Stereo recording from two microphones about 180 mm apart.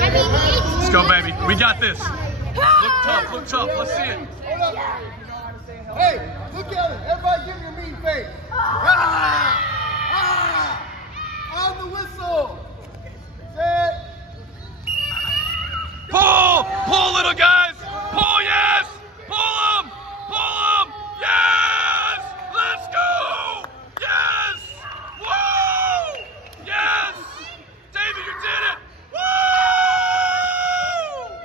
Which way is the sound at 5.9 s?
45° right (ahead or behind).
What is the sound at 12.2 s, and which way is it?
Snicker, centre (ahead or behind).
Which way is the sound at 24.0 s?
15° right (ahead or behind).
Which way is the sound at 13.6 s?
Centre (ahead or behind).